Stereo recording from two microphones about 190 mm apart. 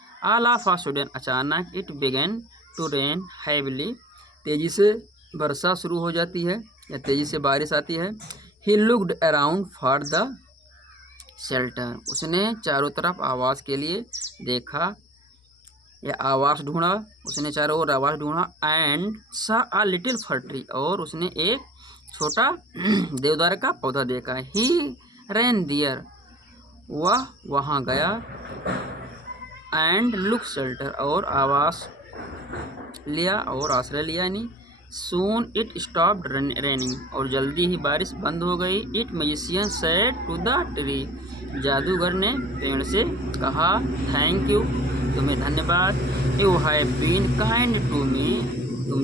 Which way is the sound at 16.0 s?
20° right (ahead or behind).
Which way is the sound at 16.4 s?
20° right (ahead or behind).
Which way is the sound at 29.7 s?
20° right (ahead or behind).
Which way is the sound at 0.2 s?
20° right (ahead or behind).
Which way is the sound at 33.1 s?
20° right (ahead or behind).